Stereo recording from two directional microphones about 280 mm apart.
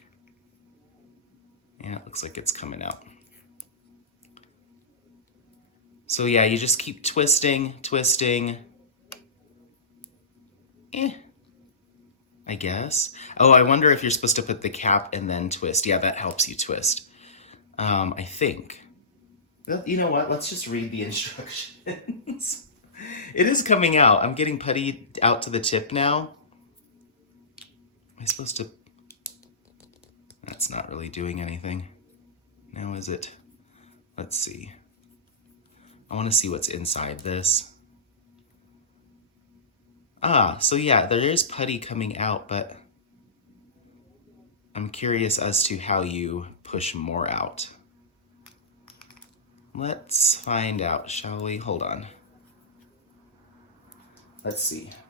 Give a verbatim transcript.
And it looks like it's coming out. So yeah, you just keep twisting, twisting. Eh, I guess. Oh, I wonder if you're supposed to put the cap and then twist. Yeah, that helps you twist. Um, I think. You know what? Let's just read the instructions. It is coming out. I'm getting putty out to the tip now. Am I supposed to... That's not really doing anything. Now is it? Let's see. I want to see what's inside this. Ah, so yeah, there is putty coming out, but I'm curious as to how you push more out. Let's find out, shall we? Hold on. Let's see.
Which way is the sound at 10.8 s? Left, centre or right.
Left.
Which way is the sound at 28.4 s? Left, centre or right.
Left.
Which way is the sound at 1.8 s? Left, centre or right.
Left.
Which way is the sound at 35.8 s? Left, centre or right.
Left.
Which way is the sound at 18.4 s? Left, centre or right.
Left.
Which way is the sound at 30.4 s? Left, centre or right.
Left.